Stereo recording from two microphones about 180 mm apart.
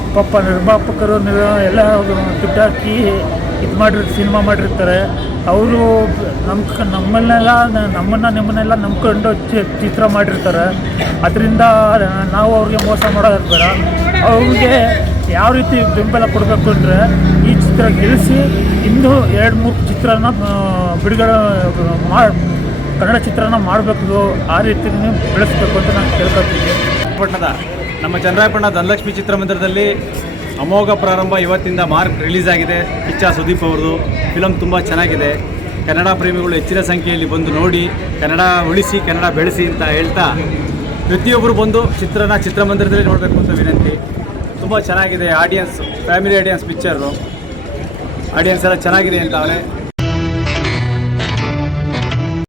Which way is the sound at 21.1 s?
10° right (ahead or behind).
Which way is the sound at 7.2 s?
10° right (ahead or behind).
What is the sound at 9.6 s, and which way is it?
Speech, 10° right (ahead or behind).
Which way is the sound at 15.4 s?
10° right (ahead or behind).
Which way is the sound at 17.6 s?
10° right (ahead or behind).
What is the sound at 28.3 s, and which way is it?
A man's voice, 25° right (ahead or behind).